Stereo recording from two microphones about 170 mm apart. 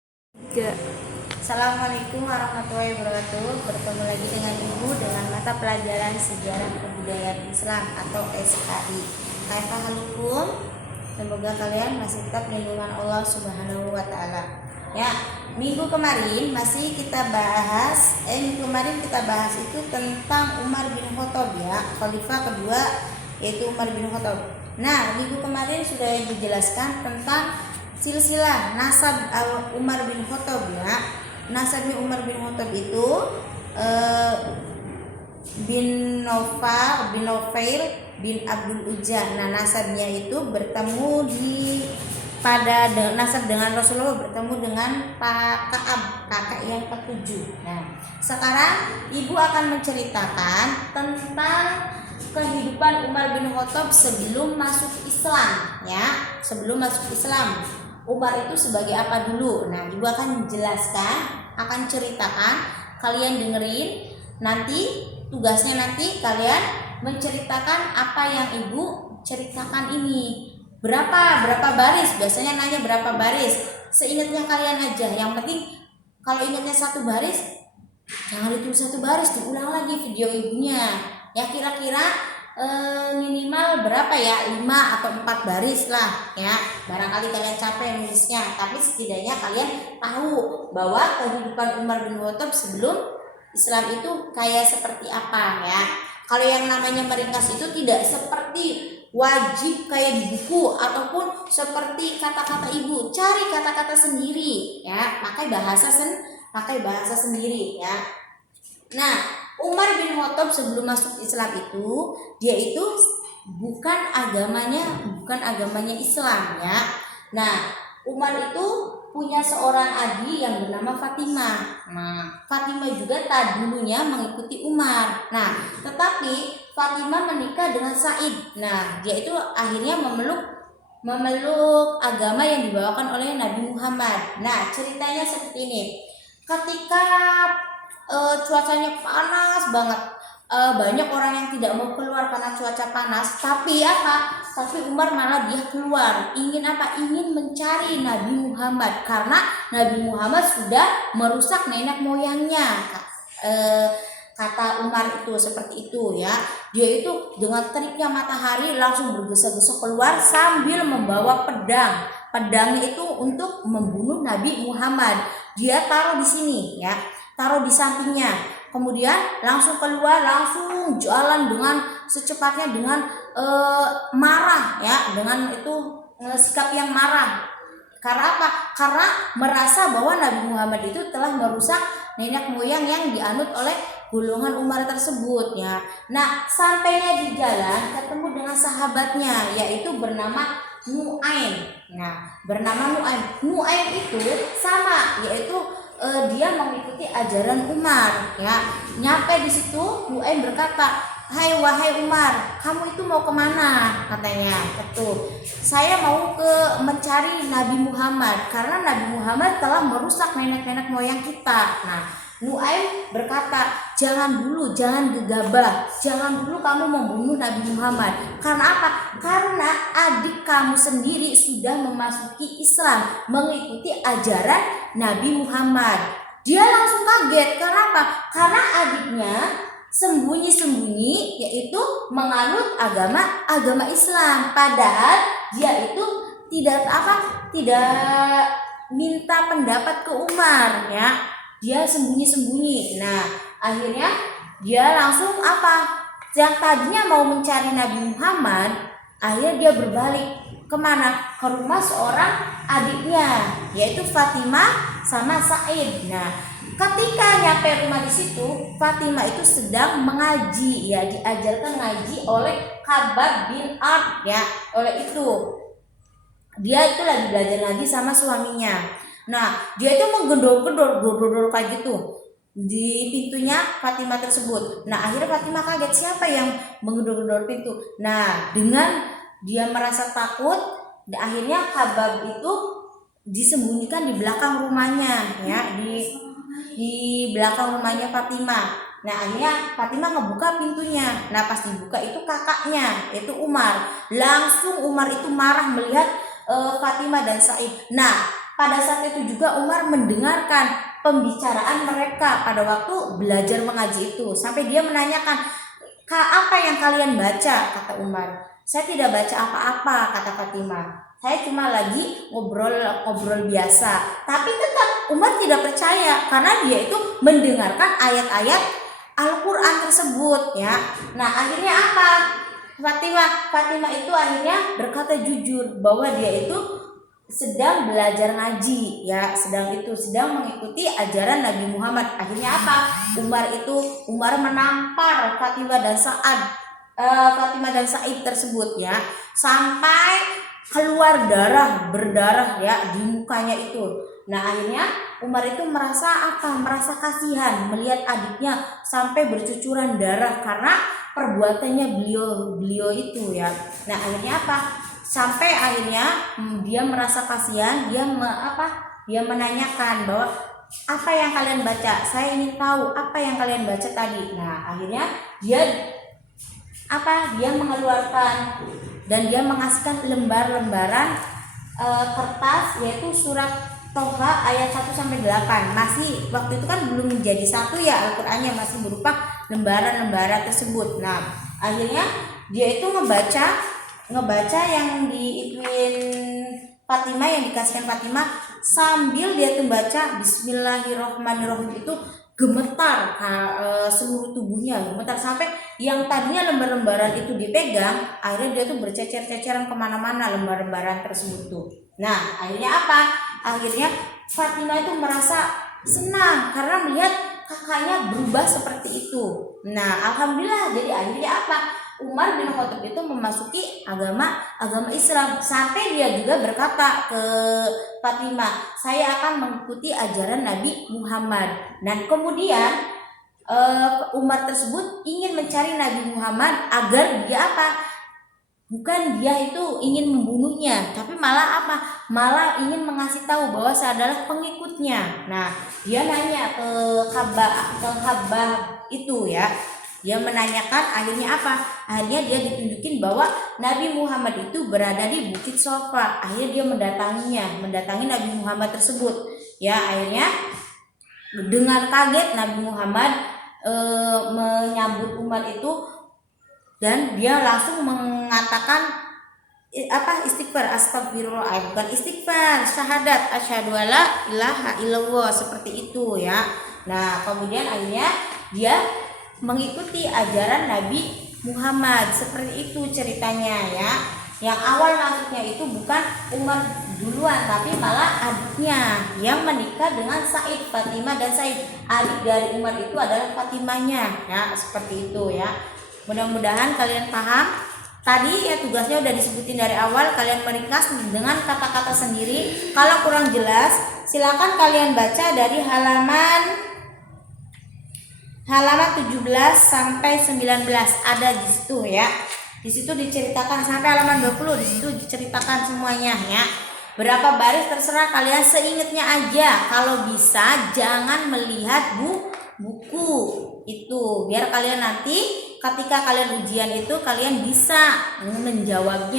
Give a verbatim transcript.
Tiga. Assalamualaikum warahmatullahi wabarakatuh. Bertemu lagi dengan Ibu dengan mata pelajaran Sejarah Kebudayaan Islam atau S K I. Kaifahalukum? Semoga kalian masih tetap lindungan Allah Subhanahu wa taala. Ya, minggu kemarin masih kita bahas eh minggu kemarin kita bahas itu tentang Umar bin Khattab, ya, khalifah kedua yaitu Umar bin Khattab. Nah, minggu kemarin sudah dijelaskan tentang silsilah nasab Umar bin Khattab, ya. Nasabnya Umar bin Khattab itu eh, bin Naufal, bin Naufail, bin Abdul Uzza. Nah, nasabnya itu bertemu di pada de, nasab dengan Rasulullah bertemu dengan Pak Ka'ab, kakak yang ketujuh. Nah, sekarang Ibu akan menceritakan tentang kehidupan Umar bin Khattab sebelum masuk Islam, ya. Sebelum masuk Islam, Umar itu sebagai apa dulu? Nah, Ibu akan menjelaskan, akan ceritakan, kalian dengerin. Nanti tugasnya nanti kalian menceritakan apa yang Ibu ceritakan ini. Berapa berapa baris? Biasanya nanya berapa baris. Seingatnya kalian aja. Yang penting kalau ingatnya satu baris, jangan ditulis satu baris, diulang lagi video Ibunya. Ya, kira-kira eh, minimal berapa ya? lima atau empat baris lah, ya. Barangkali kalian capek nulisnya, tapi setidaknya kalian tahu bahwa kehidupan Umar bin Khattab sebelum Islam itu kayak seperti apa, ya. Kalau yang namanya meringkas itu tidak seperti wajib kayak di buku ataupun seperti kata-kata Ibu. Cari kata-kata sendiri, ya. Pakai bahasa sen, pakai bahasa sendiri, ya. Nah, Umar bin Khattab sebelum masuk Islam itu dia itu bukan agamanya, bukan agamanya Islam, ya. Nah, Umar itu punya seorang adik yang bernama Fatimah. Nah, Fatimah juga tak dulunya mengikuti Umar. Nah, tetapi Fatimah menikah dengan Sa'id. Nah, dia itu akhirnya memeluk memeluk agama yang dibawakan oleh Nabi Muhammad. Nah, ceritanya seperti ini. Ketika e, cuacanya panas banget, e, banyak orang yang tidak mau keluar karena cuaca panas. Tapi apa? Tapi Umar malah dia keluar. Ingin apa? Ingin mencari Nabi Muhammad karena Nabi Muhammad sudah merusak nenek moyangnya. E, kata Umar itu seperti itu, ya. Dia itu dengan teriknya matahari langsung bergesa-gesa keluar sambil membawa pedang. Pedangnya itu untuk membunuh Nabi Muhammad. Dia taruh di sini, ya. Taruh di sampingnya. Kemudian langsung keluar, langsung jalan dengan secepatnya dengan e, marah, ya, dengan itu e, sikap yang marah. Karena apa? Karena merasa bahwa Nabi Muhammad itu telah merusak nenek moyang yang dianut oleh golongan Umar tersebut, ya. Nah, sampainya di jalan ketemu dengan sahabatnya yaitu bernama Nu'aim. Nah, bernama Nu'aim. Nu'aim itu sama, yaitu e, dia mengikuti ajaran Umar, ya. Nyampe di situ Nu'aim berkata, "Hai wahai Umar, kamu itu mau kemana?" katanya. Betul. "Saya mau ke mencari Nabi Muhammad karena Nabi Muhammad telah merusak nenek-nenek moyang kita." Nah, Nu'aim berkata, "Jangan dulu, jangan gegabah. Jangan dulu kamu membunuh Nabi Muhammad. Karena apa? Karena adik kamu sendiri sudah memasuki Islam, mengikuti ajaran Nabi Muhammad." Dia langsung kaget. Karena apa? Karena adiknya sembunyi-sembunyi yaitu menganut agama agama Islam, padahal dia itu tidak apa tidak minta pendapat ke Umar, ya. Dia sembunyi-sembunyi. Nah, akhirnya dia langsung apa? Yang tadinya mau mencari Nabi Muhammad, akhirnya dia berbalik kemana? Ke rumah seorang adiknya, yaitu Fatimah sama Sa'id. Nah, ketika nyampe rumah di situ, Fatimah itu sedang mengaji, ya, diajarkan ngaji oleh Khabbab bin Arad, ya, oleh itu dia itu lagi belajar lagi sama suaminya. Nah dia itu menggedor-gedor gedor-gedor kayak gitu di pintunya Fatimah tersebut. Nah akhirnya Fatimah kaget, siapa yang menggedor-gedor pintu. Nah dengan dia merasa takut, akhirnya Khabbab itu disembunyikan di belakang rumahnya, ya, di di belakang rumahnya Fatimah. Nah akhirnya Fatimah ngebuka pintunya. Nah pas dibuka itu kakaknya, yaitu Umar. Langsung Umar itu marah melihat uh, Fatimah dan Sa'id. Nah pada saat itu juga Umar mendengarkan pembicaraan mereka pada waktu belajar mengaji itu. Sampai dia menanyakan, "Kak, apa yang kalian baca?" Kata Umar. "Saya tidak baca apa-apa," kata Fatimah. "Saya cuma lagi ngobrol-ngobrol biasa." Tapi tetap Umar tidak percaya karena dia itu mendengarkan ayat-ayat Al-Quran tersebut, ya. Nah akhirnya apa? Fatimah Fatimah itu akhirnya berkata jujur bahwa dia itu sedang belajar ngaji, ya, sedang itu sedang mengikuti ajaran Nabi Muhammad. Akhirnya apa? Umar itu Umar menampar Fatimah dan Sa'ad, uh, Fatimah dan Sa'id tersebut, ya, sampai keluar darah, berdarah, ya, di mukanya itu. Nah akhirnya Umar itu merasa apa? Merasa kasihan melihat adiknya sampai bercucuran darah karena perbuatannya beliau beliau itu, ya. Nah akhirnya apa? Sampai akhirnya hmm, dia merasa kasihan, dia me, apa? Dia menanyakan bahwa apa yang kalian baca? Saya ingin tahu apa yang kalian baca tadi. Nah akhirnya dia apa? Dia mengeluarkan dan dia mengasihkan lembar-lembaran e, kertas, yaitu surat Toha ayat satu sampai delapan. Masih waktu itu kan belum menjadi satu, ya, Al-Qur'annya masih berupa lembaran-lembaran tersebut. Nah akhirnya dia itu ngebaca ngebaca yang diituin Fatimah, yang dikasihkan Fatimah, sambil dia tuh baca Bismillahirrohmanirrohim itu gemetar, uh, seluruh tubuhnya gemetar, sampai yang tadinya lembar-lembaran itu dipegang, akhirnya dia tuh bercecer-ceceran kemana-mana lembar-lembaran tersebut tuh. Nah akhirnya apa? Akhirnya Fatimah itu merasa senang karena melihat kakaknya berubah seperti itu. Nah alhamdulillah, jadi akhirnya apa? Umar bin Khattab itu memasuki agama agama Islam, sampai dia juga berkata ke Fatimah, "Saya akan mengikuti ajaran Nabi Muhammad." Dan kemudian uh, Umar tersebut ingin mencari Nabi Muhammad agar dia apa? Bukan dia itu ingin membunuhnya, tapi malah apa? Malah ingin mengasih tahu bahwa saya adalah pengikutnya. Nah, dia nanya ke Khabbab ke Khabbab itu, ya. Dia menanyakan, akhirnya apa? Akhirnya dia ditunjukin bahwa Nabi Muhammad itu berada di Bukit Sofa. Akhirnya dia mendatanginya, mendatangi Nabi Muhammad tersebut. Ya, akhirnya dengan kaget Nabi Muhammad e, menyambut Umar itu, dan dia langsung mengatakan apa? Istighfar, astagfirullah, bukan istighfar, syahadat, asyhadu alla ilaha illallah, seperti itu, ya. Nah, kemudian akhirnya dia mengikuti ajaran Nabi Muhammad, seperti itu ceritanya, ya. Yang awal masuknya itu bukan Umar duluan, tapi malah adiknya yang menikah dengan Sa'id, Fatimah dan Sa'id. Adik dari Umar itu adalah Fatimahnya, ya, seperti itu, ya. Mudah-mudahan kalian paham. Tadi ya tugasnya udah disebutin dari awal, kalian meringkas dengan kata-kata sendiri. Kalau kurang jelas, silakan kalian baca dari halaman halaman tujuh belas sampai sembilan belas, ada di situ, ya. Di situ diceritakan sampai halaman dua puluh, di situ diceritakan semuanya, ya. Berapa baris terserah kalian, seingetnya aja. Kalau bisa jangan melihat bu buku itu, biar kalian nanti ketika kalian ujian itu kalian bisa menjawabnya.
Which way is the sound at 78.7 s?
25° left (ahead or behind).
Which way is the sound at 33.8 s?
15° left (ahead or behind).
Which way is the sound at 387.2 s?
15° left (ahead or behind).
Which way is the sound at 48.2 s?
20° left (ahead or behind).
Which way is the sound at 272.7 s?
15° left (ahead or behind).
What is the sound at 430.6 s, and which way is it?
A woman's voice, 5° left (ahead or behind).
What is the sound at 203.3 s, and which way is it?
A woman's voice, 20° left (ahead or behind).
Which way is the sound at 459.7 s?
10° left (ahead or behind).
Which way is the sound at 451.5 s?
15° left (ahead or behind).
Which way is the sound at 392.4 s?
15° left (ahead or behind).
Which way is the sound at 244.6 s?
10° left (ahead or behind).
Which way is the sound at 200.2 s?
20° left (ahead or behind).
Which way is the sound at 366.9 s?
10° left (ahead or behind).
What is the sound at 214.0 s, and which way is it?
A woman's voice, 20° left (ahead or behind).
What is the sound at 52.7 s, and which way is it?
A woman's voice, 20° left (ahead or behind).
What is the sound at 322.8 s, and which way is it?
A woman's voice, 10° left (ahead or behind).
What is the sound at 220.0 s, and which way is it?
A woman's voice, 15° left (ahead or behind).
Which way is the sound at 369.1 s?
15° left (ahead or behind).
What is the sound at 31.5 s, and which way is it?
A woman's voice, 15° left (ahead or behind).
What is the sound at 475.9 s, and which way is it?
A woman's voice, 10° left (ahead or behind).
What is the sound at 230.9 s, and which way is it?
A woman's voice, 15° left (ahead or behind).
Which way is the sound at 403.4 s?
15° left (ahead or behind).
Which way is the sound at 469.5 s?
10° left (ahead or behind).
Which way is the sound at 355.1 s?
15° left (ahead or behind).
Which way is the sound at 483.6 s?
10° left (ahead or behind).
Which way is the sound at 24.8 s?
15° left (ahead or behind).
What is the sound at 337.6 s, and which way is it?
A woman's voice, 15° left (ahead or behind).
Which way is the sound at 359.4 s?
15° left (ahead or behind).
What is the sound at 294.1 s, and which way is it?
A woman's voice, 15° left (ahead or behind).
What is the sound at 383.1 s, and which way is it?
A woman's voice, 15° left (ahead or behind).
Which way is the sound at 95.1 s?
25° left (ahead or behind).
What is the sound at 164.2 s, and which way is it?
A woman's voice, 15° left (ahead or behind).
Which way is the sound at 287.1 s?
15° left (ahead or behind).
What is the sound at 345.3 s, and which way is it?
A woman's voice, 10° left (ahead or behind).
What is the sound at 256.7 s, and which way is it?
A woman's voice, 15° left (ahead or behind).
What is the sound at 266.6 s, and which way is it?
A woman's voice, 15° left (ahead or behind).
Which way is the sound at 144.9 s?
25° left (ahead or behind).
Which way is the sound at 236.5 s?
15° left (ahead or behind).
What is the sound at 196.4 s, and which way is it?
A woman's voice, 15° left (ahead or behind).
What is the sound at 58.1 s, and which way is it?
A woman's voice, 20° left (ahead or behind).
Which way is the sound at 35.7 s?
15° left (ahead or behind).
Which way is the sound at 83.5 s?
25° left (ahead or behind).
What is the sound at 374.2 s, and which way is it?
A woman's voice, 10° left (ahead or behind).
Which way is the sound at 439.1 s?
10° left (ahead or behind).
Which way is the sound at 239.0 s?
15° left (ahead or behind).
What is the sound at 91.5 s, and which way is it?
A woman's voice, 20° left (ahead or behind).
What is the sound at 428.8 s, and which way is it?
A woman's voice, 10° left (ahead or behind).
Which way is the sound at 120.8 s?
20° left (ahead or behind).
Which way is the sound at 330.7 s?
15° left (ahead or behind).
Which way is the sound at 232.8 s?
15° left (ahead or behind).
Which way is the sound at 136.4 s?
20° left (ahead or behind).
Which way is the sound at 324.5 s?
10° left (ahead or behind).